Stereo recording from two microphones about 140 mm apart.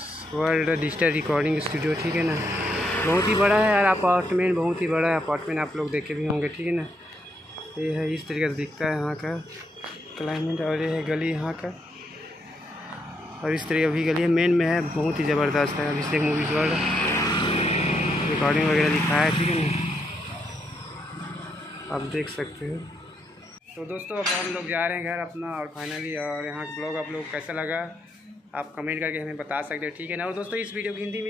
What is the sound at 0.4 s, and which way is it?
Speech, 5° right (ahead or behind).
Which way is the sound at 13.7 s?
5° right (ahead or behind).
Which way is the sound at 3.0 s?
20° left (ahead or behind).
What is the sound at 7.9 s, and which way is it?
Speech, 5° right (ahead or behind).